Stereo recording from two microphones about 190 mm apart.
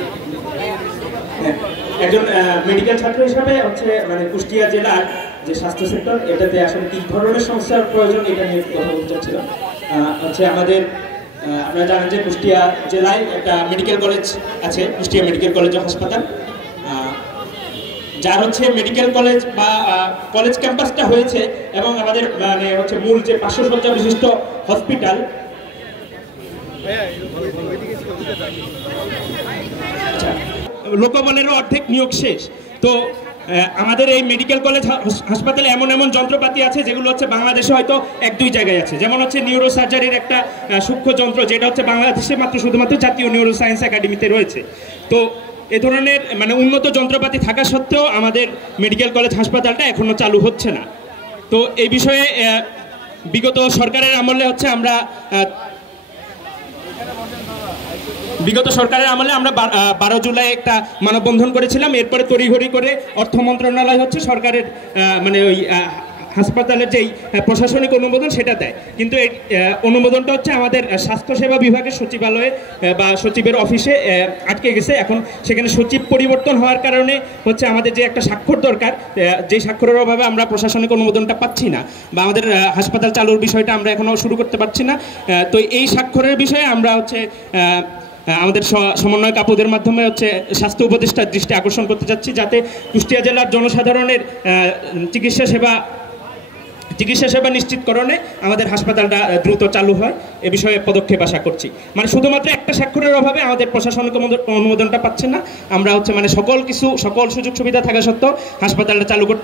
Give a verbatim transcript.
একজন মেডিকেল ছাত্র হিসাবে হচ্ছে মানে কুষ্টিয়া জেলার যে স্বাস্থ্য সেক্টর এটাতে আসলে কি ধরনের সংস্কার প্রয়োজন এটা নিয়ে কথা বলতে চাচ্ছিলাম। হচ্ছে আমাদের আপনারা জানেন যে কুষ্টিয়া জেলায় একটা মেডিকেল কলেজ আছে, কুষ্টিয়া মেডিকেল কলেজ ও হাসপাতাল, যার হচ্ছে মেডিকেল কলেজ বা কলেজ ক্যাম্পাসটা হয়েছে এবং আমাদের মানে হচ্ছে মূল যে পাঁচশো শয্যা বিশিষ্ট হসপিটাল লোকবলেরও অর্ধেক নিয়োগ শেষ। তো আমাদের এই মেডিকেল কলেজ হাসপাতালে এমন এমন যন্ত্রপাতি আছে যেগুলো হচ্ছে বাংলাদেশে হয়তো এক দুই জায়গায় আছে, যেমন হচ্ছে নিউরো সার্জারির একটা সূক্ষ্ম যন্ত্র যেটা হচ্ছে বাংলাদেশে মাত্র শুধুমাত্র জাতীয় নিউরো সায়েন্স একাডেমিতে রয়েছে। তো এ ধরনের মানে উন্নত যন্ত্রপাতি থাকা সত্ত্বেও আমাদের মেডিকেল কলেজ হাসপাতালটা এখনও চালু হচ্ছে না। তো এই বিষয়ে বিগত সরকারের আমলে হচ্ছে আমরা বিগত সরকারের আমলে আমরা বারো জুলাই একটা মানববন্ধন করেছিলাম। এরপরে তড়িঘড়ি করে অর্থ মন্ত্রণালয় হচ্ছে সরকারের মানে ওই হাসপাতালের যেই প্রশাসনিক অনুমোদন সেটা দেয়, কিন্তু এই অনুমোদনটা হচ্ছে আমাদের স্বাস্থ্যসেবা বিভাগের সচিবালয়ে বা সচিবের অফিসে আটকে গেছে। এখন সেখানে সচিব পরিবর্তন হওয়ার কারণে হচ্ছে আমাদের যে একটা স্বাক্ষর দরকার, যে স্বাক্ষরের অভাবে আমরা প্রশাসনিক অনুমোদনটা পাচ্ছি না বা আমাদের হাসপাতাল চালুর বিষয়টা আমরা এখনও শুরু করতে পারছি না। তো এই স্বাক্ষরের বিষয়ে আমরা হচ্ছে আমাদের সমন্বয় কাপুদের মাধ্যমে হচ্ছে স্বাস্থ্য উপদেষ্টার দৃষ্টি আকর্ষণ করতে চাচ্ছি, যাতে কুষ্টিয়া জেলার জনসাধারণের চিকিৎসা সেবা চিকিৎসা সেবা নিশ্চিতকরণে আমাদের হাসপাতালটা দ্রুত চালু হয় এ বিষয়ে পদক্ষেপ আশা করছি। মানে শুধুমাত্র একটা স্বাক্ষরের অভাবে আমাদের প্রশাসনিক অনুমোদনটা পাচ্ছে না, আমরা হচ্ছে মানে সকল কিছু সকল সুযোগ সুবিধা থাকা সত্ত্বেও হাসপাতালটা চালু করতে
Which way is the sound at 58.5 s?
25° left (ahead or behind).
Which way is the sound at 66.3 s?
60° left (ahead or behind).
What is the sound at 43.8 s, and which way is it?
A man's voice, 60° left (ahead or behind).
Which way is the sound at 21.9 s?
60° left (ahead or behind).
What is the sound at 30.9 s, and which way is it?
A man's voice, 55° left (ahead or behind).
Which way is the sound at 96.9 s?
60° left (ahead or behind).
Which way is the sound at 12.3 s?
65° left (ahead or behind).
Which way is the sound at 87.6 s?
55° left (ahead or behind).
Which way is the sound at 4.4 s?
65° left (ahead or behind).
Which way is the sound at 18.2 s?
55° left (ahead or behind).